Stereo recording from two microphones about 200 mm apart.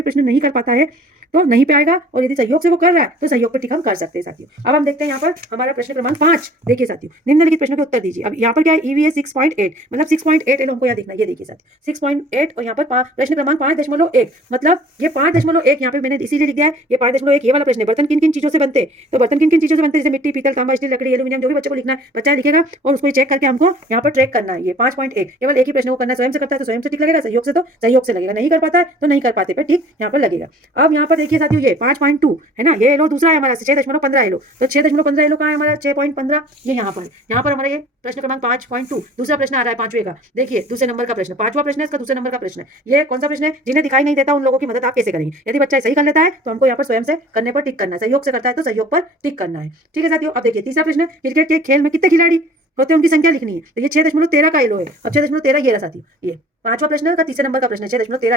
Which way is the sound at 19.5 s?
40° right (ahead or behind).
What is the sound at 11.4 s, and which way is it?
Speech, 40° right (ahead or behind).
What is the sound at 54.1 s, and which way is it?
Speech, 45° right (ahead or behind).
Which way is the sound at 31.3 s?
50° right (ahead or behind).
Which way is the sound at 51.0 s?
45° right (ahead or behind).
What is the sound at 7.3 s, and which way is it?
Speech, 35° right (ahead or behind).